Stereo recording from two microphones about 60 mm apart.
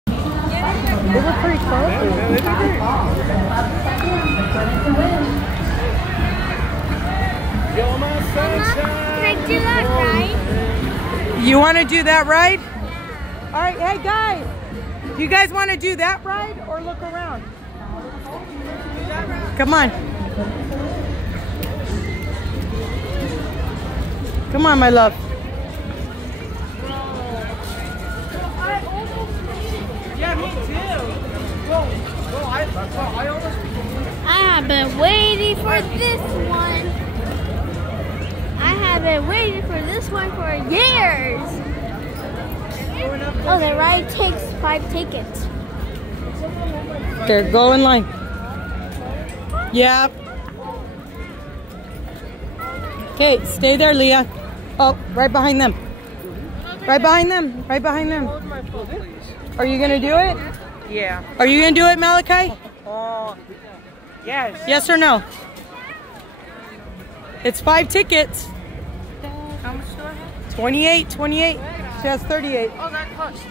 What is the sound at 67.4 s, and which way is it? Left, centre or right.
Speech, left.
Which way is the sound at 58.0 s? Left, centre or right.
Left.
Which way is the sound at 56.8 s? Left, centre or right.
Left.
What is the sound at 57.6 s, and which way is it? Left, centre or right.
Speech, left.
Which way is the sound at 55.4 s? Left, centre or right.
Left.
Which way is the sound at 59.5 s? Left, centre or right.
Left.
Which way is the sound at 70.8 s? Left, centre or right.
Left.